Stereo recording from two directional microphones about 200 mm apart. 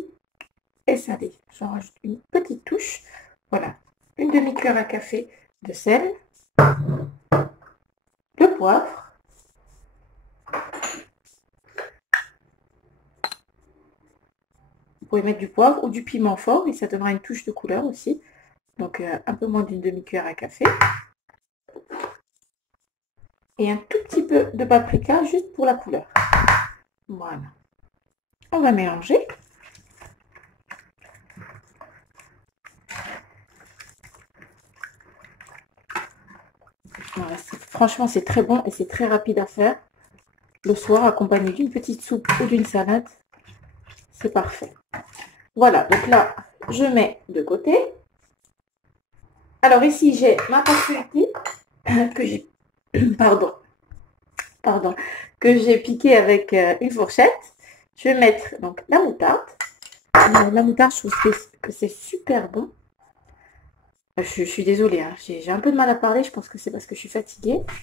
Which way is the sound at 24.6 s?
45° left (ahead or behind).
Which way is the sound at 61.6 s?
35° left (ahead or behind).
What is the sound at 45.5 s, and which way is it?
Speech, 30° left (ahead or behind).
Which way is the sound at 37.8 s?
30° left (ahead or behind).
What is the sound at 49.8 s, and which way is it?
Speech, 40° left (ahead or behind).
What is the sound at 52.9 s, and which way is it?
Speech, 35° left (ahead or behind).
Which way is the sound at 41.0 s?
30° left (ahead or behind).